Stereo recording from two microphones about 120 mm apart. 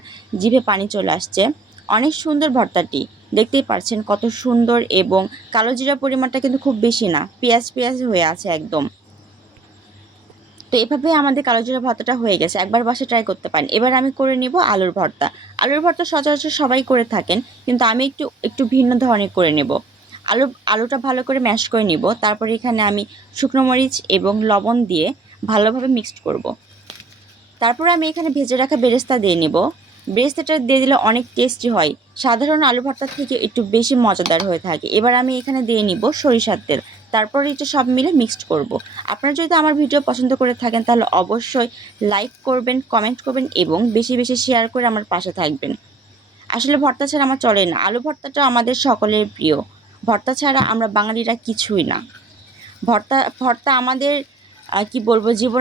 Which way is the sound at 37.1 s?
35° right (ahead or behind).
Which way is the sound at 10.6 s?
35° right (ahead or behind).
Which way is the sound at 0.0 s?
35° right (ahead or behind).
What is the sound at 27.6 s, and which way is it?
Speech, 40° right (ahead or behind).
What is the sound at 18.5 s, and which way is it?
Speech, 25° right (ahead or behind).